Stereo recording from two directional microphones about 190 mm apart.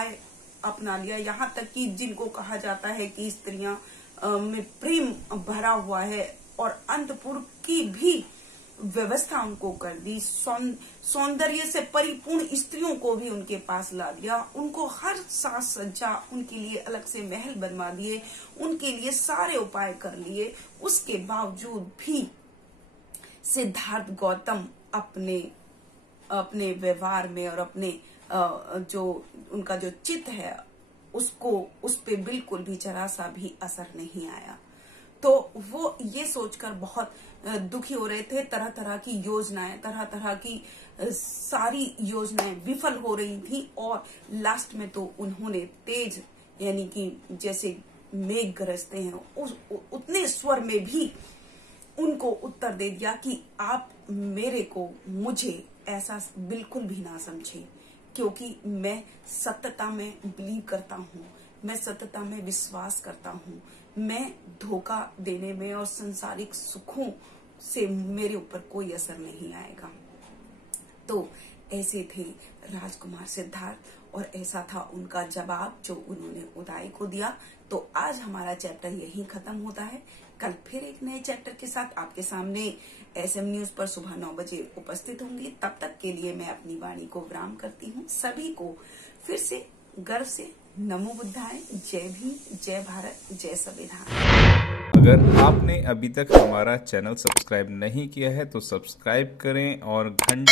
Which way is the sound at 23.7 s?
15° right (ahead or behind).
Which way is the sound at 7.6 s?
15° right (ahead or behind).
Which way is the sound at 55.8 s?
15° right (ahead or behind).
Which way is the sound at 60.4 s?
15° right (ahead or behind).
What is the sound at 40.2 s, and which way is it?
Speech, 15° right (ahead or behind).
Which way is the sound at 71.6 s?
15° right (ahead or behind).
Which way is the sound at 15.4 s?
20° right (ahead or behind).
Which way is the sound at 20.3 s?
20° right (ahead or behind).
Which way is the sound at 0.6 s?
15° right (ahead or behind).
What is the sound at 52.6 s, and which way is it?
Speech, 15° right (ahead or behind).